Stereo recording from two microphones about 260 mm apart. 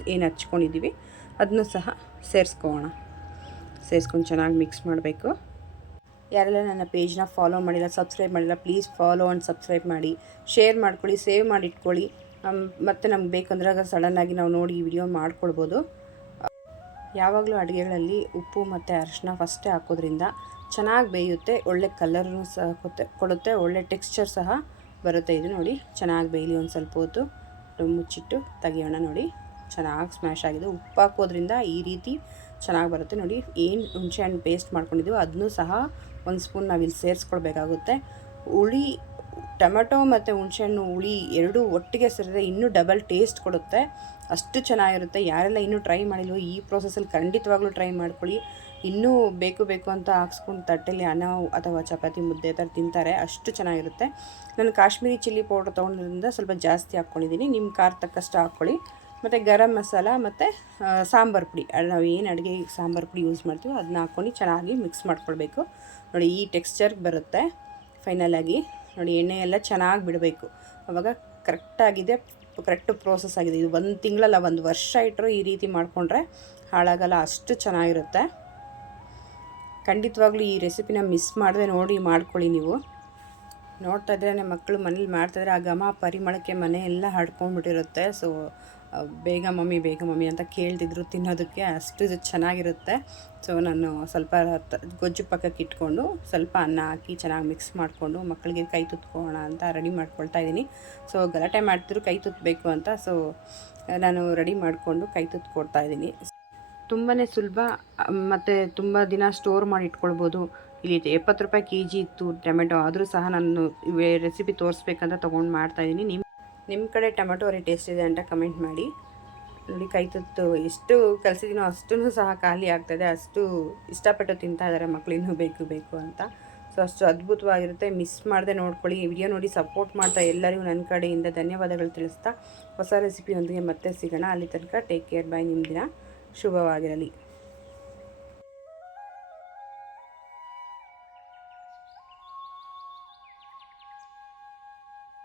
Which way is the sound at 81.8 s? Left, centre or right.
Right.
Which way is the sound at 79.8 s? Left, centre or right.
Centre.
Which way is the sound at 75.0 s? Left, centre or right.
Right.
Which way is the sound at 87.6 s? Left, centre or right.
Centre.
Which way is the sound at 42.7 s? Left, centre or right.
Centre.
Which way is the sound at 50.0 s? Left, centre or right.
Right.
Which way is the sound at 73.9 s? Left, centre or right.
Centre.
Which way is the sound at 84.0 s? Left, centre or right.
Centre.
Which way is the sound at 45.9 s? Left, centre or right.
Right.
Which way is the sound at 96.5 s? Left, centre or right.
Right.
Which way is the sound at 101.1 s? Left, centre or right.
Centre.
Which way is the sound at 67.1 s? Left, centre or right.
Right.